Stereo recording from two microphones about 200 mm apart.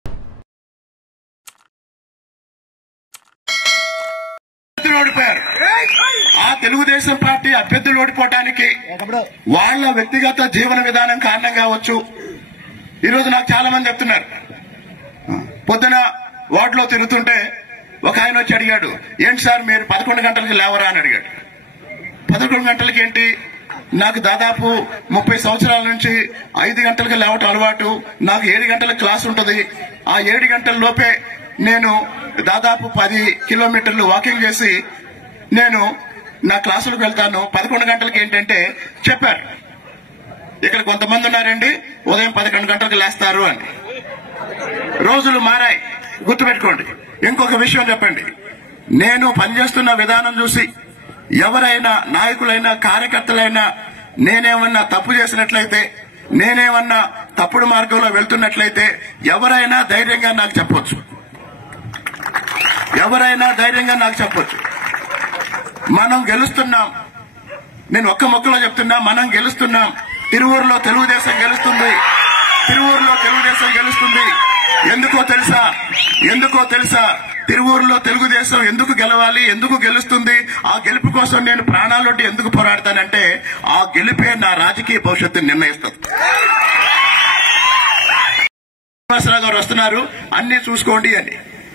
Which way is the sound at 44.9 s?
65° right (ahead or behind).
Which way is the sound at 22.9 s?
60° right (ahead or behind).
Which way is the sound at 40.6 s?
60° right (ahead or behind).